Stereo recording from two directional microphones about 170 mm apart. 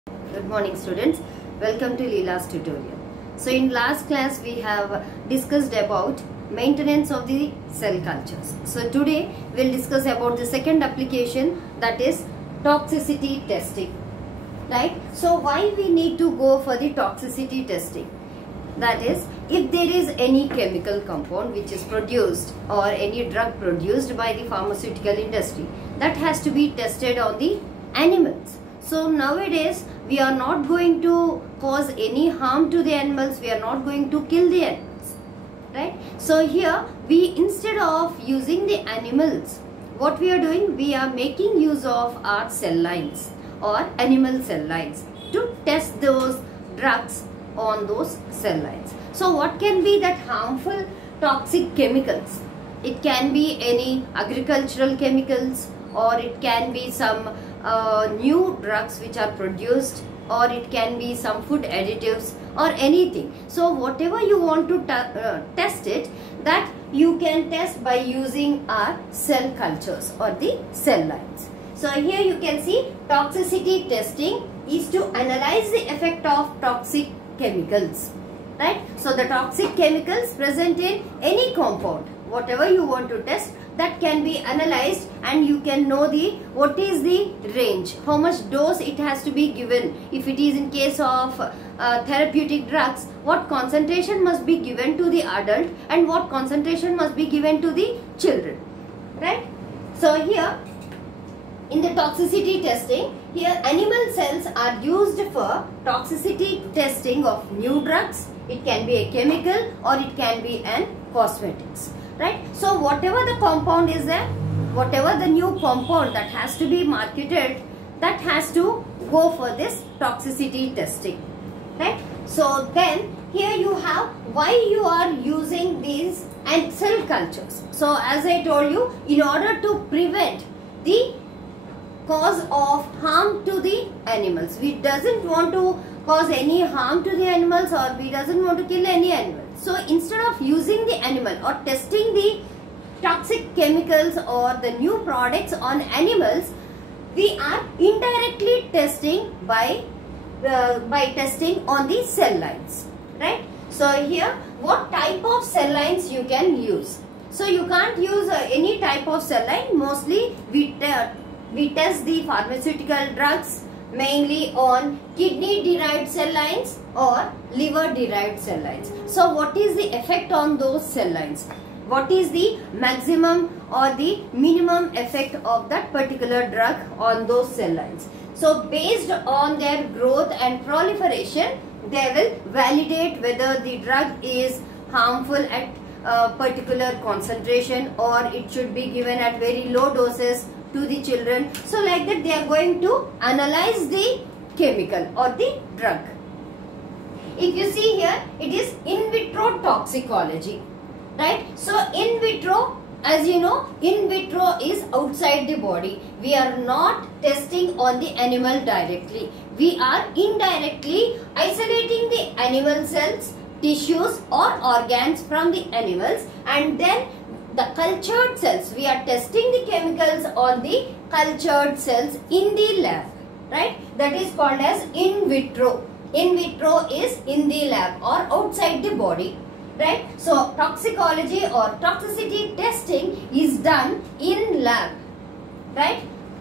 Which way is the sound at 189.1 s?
15° left (ahead or behind).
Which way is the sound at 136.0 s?
15° left (ahead or behind).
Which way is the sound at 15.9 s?
20° left (ahead or behind).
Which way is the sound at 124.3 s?
25° left (ahead or behind).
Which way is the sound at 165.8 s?
25° left (ahead or behind).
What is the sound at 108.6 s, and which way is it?
A woman's voice, 15° left (ahead or behind).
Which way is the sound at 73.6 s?
25° left (ahead or behind).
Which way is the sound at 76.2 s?
15° left (ahead or behind).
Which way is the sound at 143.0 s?
15° left (ahead or behind).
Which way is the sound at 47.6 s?
5° left (ahead or behind).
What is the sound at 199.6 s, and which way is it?
A woman's voice, 25° left (ahead or behind).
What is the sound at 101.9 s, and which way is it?
A woman's voice, 35° left (ahead or behind).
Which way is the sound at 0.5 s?
Centre (ahead or behind).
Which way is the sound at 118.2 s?
10° left (ahead or behind).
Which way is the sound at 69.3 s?
15° left (ahead or behind).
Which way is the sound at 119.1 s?
10° left (ahead or behind).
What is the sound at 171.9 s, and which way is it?
A woman's voice, 10° left (ahead or behind).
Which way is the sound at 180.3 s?
25° left (ahead or behind).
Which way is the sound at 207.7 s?
25° left (ahead or behind).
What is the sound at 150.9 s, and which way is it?
A woman's voice, 10° left (ahead or behind).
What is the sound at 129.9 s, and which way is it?
A woman's voice, 25° left (ahead or behind).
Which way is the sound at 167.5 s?
25° left (ahead or behind).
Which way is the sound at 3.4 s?
Centre (ahead or behind).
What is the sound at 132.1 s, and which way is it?
A woman's voice, 15° left (ahead or behind).